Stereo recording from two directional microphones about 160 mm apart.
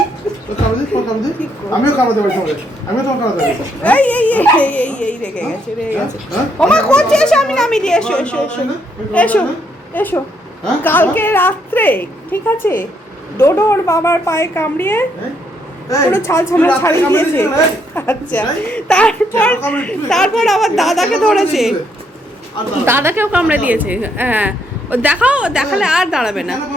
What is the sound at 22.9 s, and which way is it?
A woman's voice, 15° right (ahead or behind).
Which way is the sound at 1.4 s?
10° left (ahead or behind).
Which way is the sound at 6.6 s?
5° left (ahead or behind).